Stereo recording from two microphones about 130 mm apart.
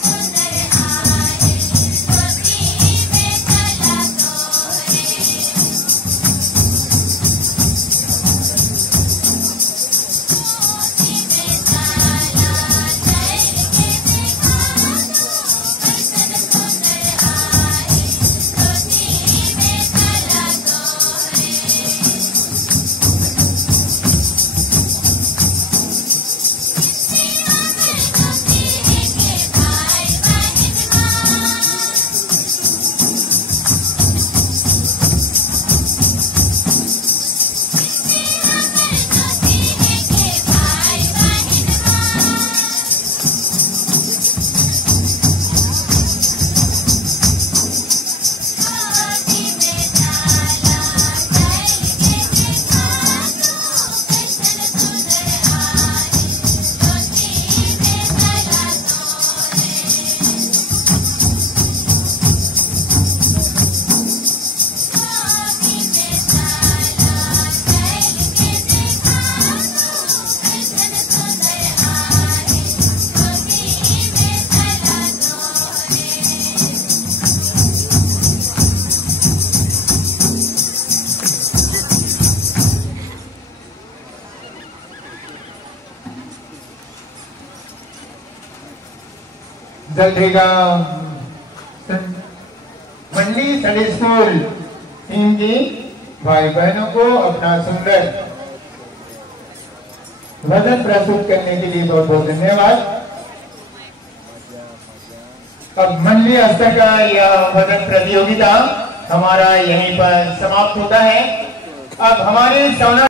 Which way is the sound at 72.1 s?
5° right (ahead or behind).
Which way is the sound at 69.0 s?
15° left (ahead or behind).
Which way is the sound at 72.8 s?
20° left (ahead or behind).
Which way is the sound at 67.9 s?
10° right (ahead or behind).